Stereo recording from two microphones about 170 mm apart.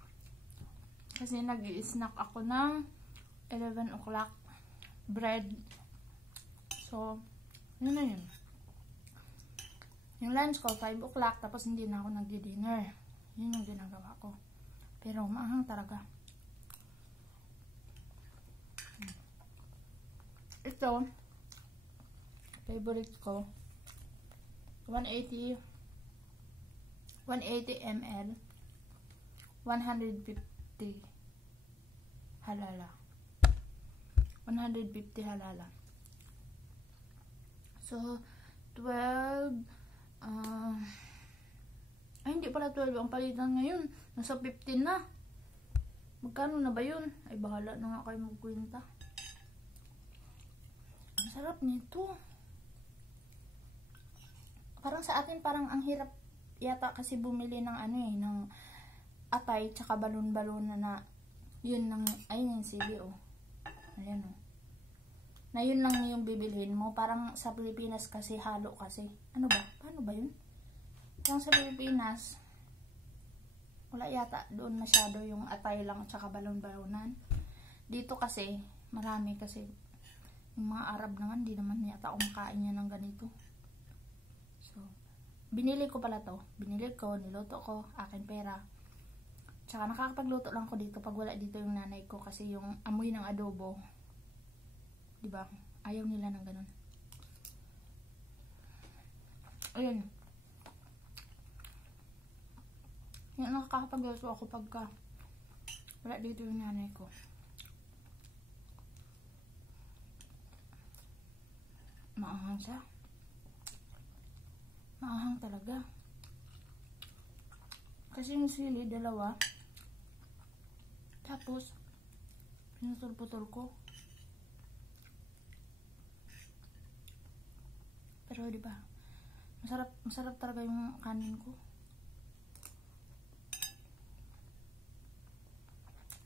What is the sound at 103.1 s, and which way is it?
A woman's voice, 10° right (ahead or behind).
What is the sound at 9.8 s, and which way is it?
Speech, 15° right (ahead or behind).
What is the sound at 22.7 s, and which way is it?
A woman's voice, 20° right (ahead or behind).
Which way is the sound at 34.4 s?
10° right (ahead or behind).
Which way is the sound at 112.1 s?
10° right (ahead or behind).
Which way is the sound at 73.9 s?
15° right (ahead or behind).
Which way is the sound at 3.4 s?
10° right (ahead or behind).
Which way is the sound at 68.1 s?
15° right (ahead or behind).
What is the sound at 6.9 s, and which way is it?
Cutlery, 10° right (ahead or behind).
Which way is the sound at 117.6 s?
15° right (ahead or behind).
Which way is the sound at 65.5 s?
20° right (ahead or behind).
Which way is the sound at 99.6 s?
10° right (ahead or behind).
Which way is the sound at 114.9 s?
10° right (ahead or behind).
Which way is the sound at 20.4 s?
15° right (ahead or behind).